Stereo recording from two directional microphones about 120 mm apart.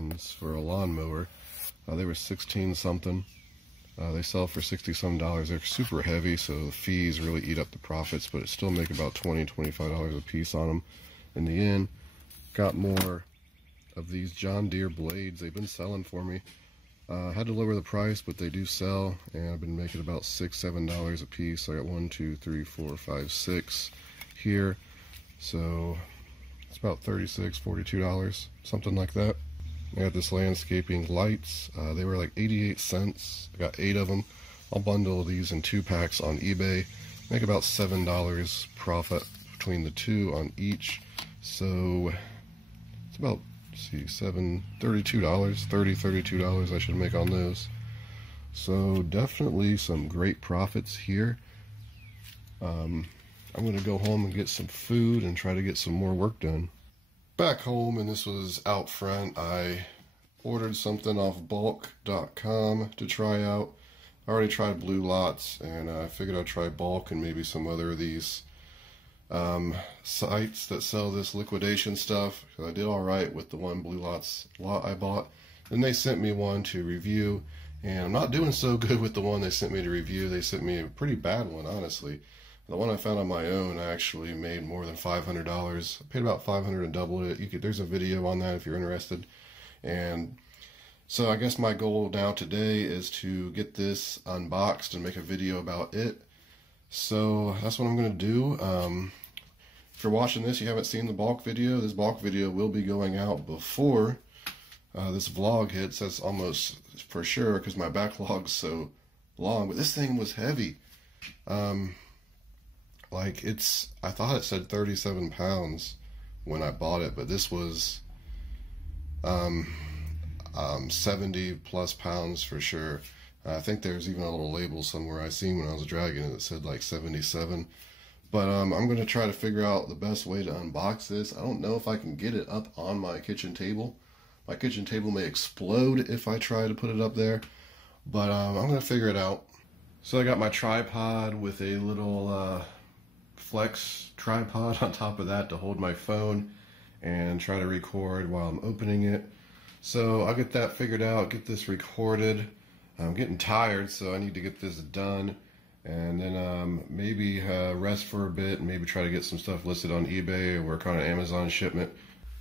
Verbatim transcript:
for a lawnmower. Uh, they were sixteen something. Uh, they sell for sixty some dollars. They're super heavy, so the fees really eat up the profits, but it still make about twenty, twenty-five dollars a piece on them. In the end, got more of these John Deere blades. They've been selling for me. I uh, had to lower the price, but they do sell, and I've been making about six, seven dollars a piece. So I got one, two, three, four, five, six here. So it's about thirty-six, forty-two dollars, something like that. I got this landscaping lights. Uh, they were like eighty-eight cents. I got eight of them. I'll bundle these in two packs on eBay. Make about seven dollars profit between the two on each. So it's about, let's see, seven, thirty-two dollars, thirty, thirty-two dollars I should make on those. So definitely some great profits here. Um, I'm going to go home and get some food and try to get some more work done. Back home, and this was out front, I ordered something off bulk dot com to try out. I already tried Blue Lots, and I figured I'd try Bulk and maybe some other of these um, sites that sell this liquidation stuff. I did alright with the one Blue Lots lot I bought. Then they sent me one to review, and I'm not doing so good with the one they sent me to review. They sent me a pretty bad one, honestly. The one I found on my own, I actually made more than five hundred dollars. I paid about five hundred dollars and doubled it. You could, there's a video on that if you're interested. And so I guess my goal now today is to get this unboxed and make a video about it. So that's what I'm going to do. Um, if you're watching this, you haven't seen the bulk video. This bulk video will be going out before uh, this vlog hits. That's almost for sure because my backlog's so long. But this thing was heavy. Um... Like it's, I thought it said thirty-seven pounds when I bought it, but this was um, um, seventy plus pounds for sure. I think there's even a little label somewhere I seen when I was dragging it that said like seventy-seven. But um, I'm going to try to figure out the best way to unbox this. I don't know if I can get it up on my kitchen table. My kitchen table may explode if I try to put it up there, but um, I'm going to figure it out. So I got my tripod with a little uh, flex tripod on top of that to hold my phone and try to record while I'm opening it. So I'll get that figured out, get this recorded. I'm getting tired, so I need to get this done, and then um, maybe uh, rest for a bit and maybe try to get some stuff listed on eBay or work on an Amazon shipment.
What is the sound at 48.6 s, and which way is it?
Speech, 25° right (ahead or behind).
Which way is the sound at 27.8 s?
10° right (ahead or behind).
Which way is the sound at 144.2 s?
20° right (ahead or behind).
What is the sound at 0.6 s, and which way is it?
Speech, 20° right (ahead or behind).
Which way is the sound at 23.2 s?
10° right (ahead or behind).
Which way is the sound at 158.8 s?
10° right (ahead or behind).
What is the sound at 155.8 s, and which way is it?
Mantra, 20° right (ahead or behind).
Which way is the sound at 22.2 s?
15° right (ahead or behind).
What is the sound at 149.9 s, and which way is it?
Speech, 10° right (ahead or behind).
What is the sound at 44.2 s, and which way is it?
Speech, centre (ahead or behind).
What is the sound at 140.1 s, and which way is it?
Speech, 5° right (ahead or behind).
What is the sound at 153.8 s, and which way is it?
Speech, centre (ahead or behind).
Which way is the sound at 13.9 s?
15° right (ahead or behind).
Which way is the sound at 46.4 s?
10° right (ahead or behind).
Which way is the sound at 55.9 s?
10° right (ahead or behind).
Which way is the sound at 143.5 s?
15° right (ahead or behind).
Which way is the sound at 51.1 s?
Centre (ahead or behind).